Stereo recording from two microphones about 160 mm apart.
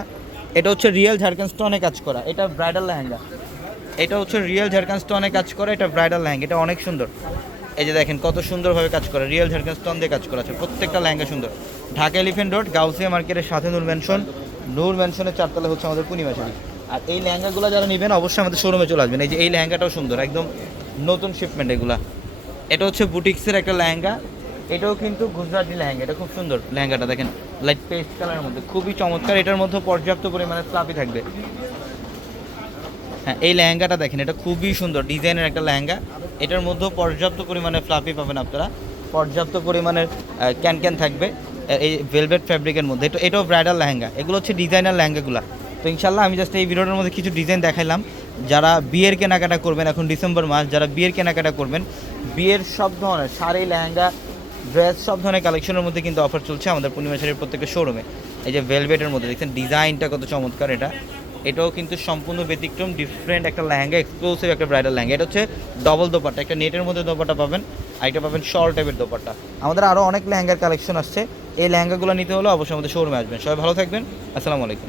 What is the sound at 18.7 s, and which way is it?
A man's voice, 35° right (ahead or behind).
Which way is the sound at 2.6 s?
15° right (ahead or behind).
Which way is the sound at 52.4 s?
15° right (ahead or behind).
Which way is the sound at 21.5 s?
10° right (ahead or behind).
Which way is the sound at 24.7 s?
15° right (ahead or behind).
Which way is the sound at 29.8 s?
10° right (ahead or behind).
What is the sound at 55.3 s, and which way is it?
Speech, 5° right (ahead or behind).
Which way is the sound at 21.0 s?
20° right (ahead or behind).